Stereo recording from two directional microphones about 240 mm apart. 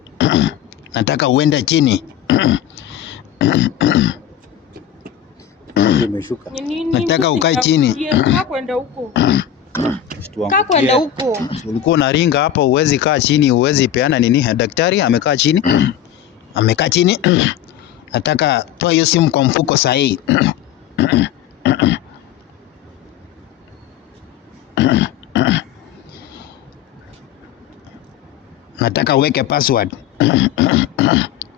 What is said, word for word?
Nataka uende chini. Nataka ukae chini. Kaa kwenda huko. Kaa kwenda huko. Ulikuwa unaringa hapa, uwezi kaa chini, uwezi peana nini? Daktari amekaa chini. Amekaa chini. Nataka toa hiyo simu kwa mfuko saa hii. Nataka uweke password.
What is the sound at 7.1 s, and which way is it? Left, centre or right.
Speech, left.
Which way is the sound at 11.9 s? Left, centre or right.
Left.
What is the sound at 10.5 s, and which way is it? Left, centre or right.
Speech, left.